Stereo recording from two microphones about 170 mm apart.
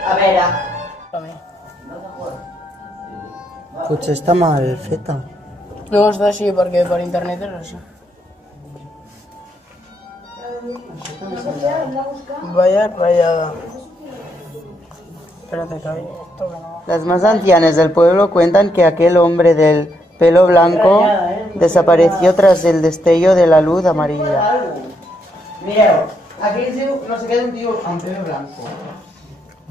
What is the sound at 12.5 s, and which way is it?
Speech, 5° left (ahead or behind).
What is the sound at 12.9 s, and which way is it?
Speech, 30° left (ahead or behind).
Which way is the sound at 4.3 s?
40° right (ahead or behind).